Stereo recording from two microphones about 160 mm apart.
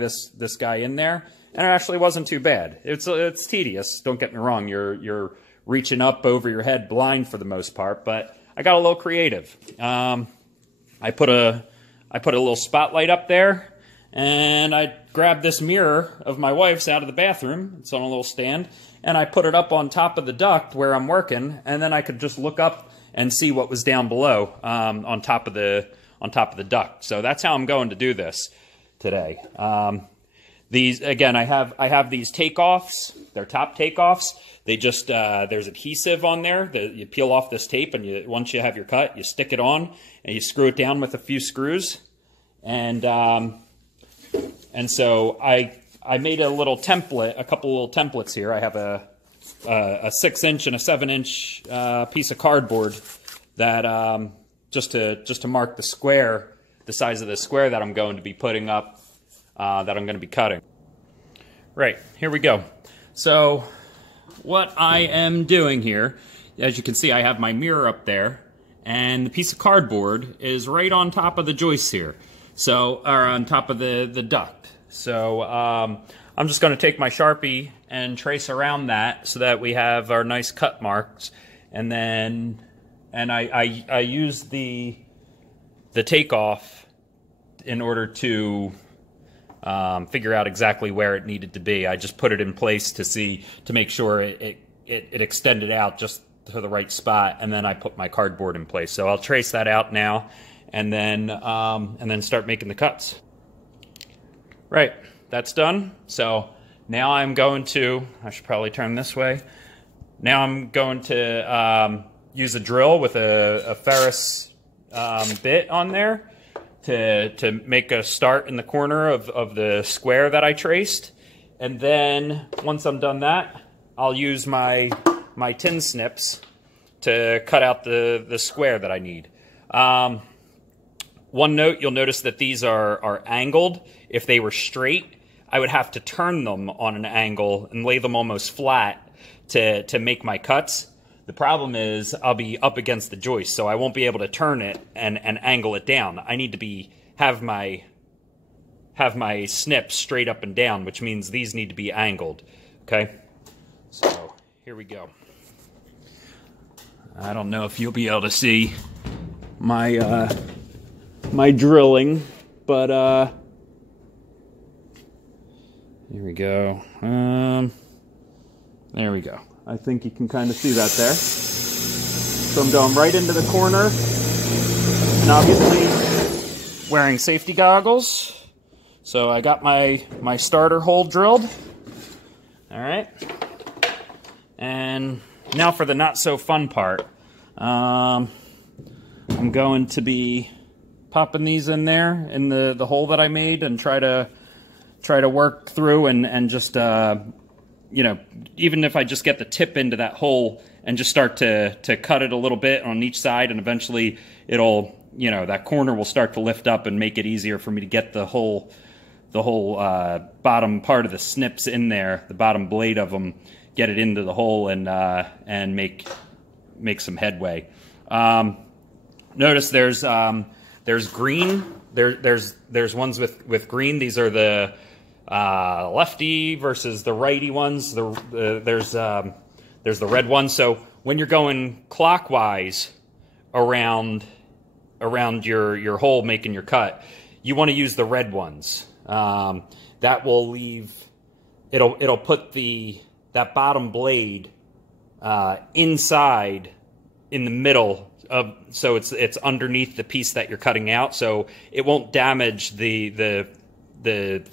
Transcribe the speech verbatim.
this this guy in there, and it actually wasn't too bad. It's it's tedious, don't get me wrong. You're you're reaching up over your head blind for the most part, but I got a little creative. Um, I put a I put a little spotlight up there, and I grabbed this mirror of my wife's out of the bathroom. It's on a little stand, and I put it up on top of the duct where I'm working, and then I could just look up and see what was down below um, on top of the on top of the duct. So that's how I'm going to do this today. Um, these again, I have I have these takeoffs. They're top takeoffs. They just uh, there's adhesive on there that you peel off this tape, and you once you have your cut, you stick it on and you screw it down with a few screws. And um, and so I I made a little template, a couple little templates here. I have a a, a six inch and a seven inch uh, piece of cardboard that um, just to just to mark the square. The size of the square that I'm going to be putting up, uh, that I'm going to be cutting. Right, here we go. So what I am doing here, as you can see, I have my mirror up there, and the piece of cardboard is right on top of the joist here, so or on top of the, the duct. So um, I'm just going to take my Sharpie and trace around that so that we have our nice cut marks, and then and I, I, I use the the takeoff in order to um, figure out exactly where it needed to be. I just put it in place to see, to make sure it, it, it, it extended out just to the right spot, and then I put my cardboard in place. So I'll trace that out now, and then, um, and then start making the cuts. Right, that's done. So now I'm going to, I should probably turn this way. Now I'm going to um, use a drill with a, a Ferris Um, bit on there to to make a start in the corner of, of the square that I traced, and then once I'm done that, I'll use my my tin snips to cut out the the square that I need. Um, one note, you'll notice that these are are angled. If they were straight, I would have to turn them on an angle and lay them almost flat to to make my cuts. The problem is I'll be up against the joist, so I won't be able to turn it and, and angle it down. I need to be have my have my snips straight up and down, which means these need to be angled. Okay, so here we go. I don't know if you'll be able to see my uh, my drilling, but uh, here we go. Um, there we go. I think you can kind of see that there. So I'm going right into the corner, and obviously wearing safety goggles. So I got my, my starter hole drilled. All right. And now for the not so fun part. Um, I'm going to be popping these in there in the, the hole that I made and try to try to work through and, and just uh, you know, even if I just get the tip into that hole and just start to, to cut it a little bit on each side, and eventually it'll, you know, that corner will start to lift up and make it easier for me to get the whole, the whole uh, bottom part of the snips in there, the bottom blade of them, get it into the hole and, uh, and make, make some headway. Um, notice there's, um, there's green, there, there's, there's ones with, with green. These are the, Uh, lefty versus the righty ones. The, uh, there's um, there's the red one. So when you're going clockwise around around your your hole making your cut, you want to use the red ones. Um, that will leave it'll it'll put the that bottom blade uh, inside in the middle of, so it's it's underneath the piece that you're cutting out. So it won't damage the the the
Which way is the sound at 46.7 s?
10° left (ahead or behind).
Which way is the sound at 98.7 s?
5° left (ahead or behind).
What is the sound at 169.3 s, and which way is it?
Speech, 15° right (ahead or behind).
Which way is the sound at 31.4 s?
25° right (ahead or behind).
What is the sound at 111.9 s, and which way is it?
Speech, 15° right (ahead or behind).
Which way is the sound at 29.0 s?
20° right (ahead or behind).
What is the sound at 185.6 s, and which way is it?
Speech, 15° right (ahead or behind).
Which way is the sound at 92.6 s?
Centre (ahead or behind).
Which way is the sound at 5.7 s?
25° left (ahead or behind).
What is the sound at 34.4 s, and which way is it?
Speech, 40° left (ahead or behind).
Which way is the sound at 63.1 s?
25° right (ahead or behind).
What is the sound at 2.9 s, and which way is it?
Speech, 5° left (ahead or behind).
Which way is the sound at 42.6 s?
35° right (ahead or behind).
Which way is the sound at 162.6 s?
5° right (ahead or behind).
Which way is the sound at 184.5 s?
10° left (ahead or behind).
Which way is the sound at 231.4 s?
Centre (ahead or behind).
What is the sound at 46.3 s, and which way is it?
Speech, 25° right (ahead or behind).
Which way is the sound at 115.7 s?
15° right (ahead or behind).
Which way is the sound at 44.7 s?
45° right (ahead or behind).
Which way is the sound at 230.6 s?
25° right (ahead or behind).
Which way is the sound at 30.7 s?
Centre (ahead or behind).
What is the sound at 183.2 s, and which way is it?
Dishes, 65° left (ahead or behind).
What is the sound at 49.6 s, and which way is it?
A man's voice, 50° left (ahead or behind).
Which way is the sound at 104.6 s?
5° right (ahead or behind).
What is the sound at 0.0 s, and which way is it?
Speech, 25° left (ahead or behind).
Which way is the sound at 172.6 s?
10° right (ahead or behind).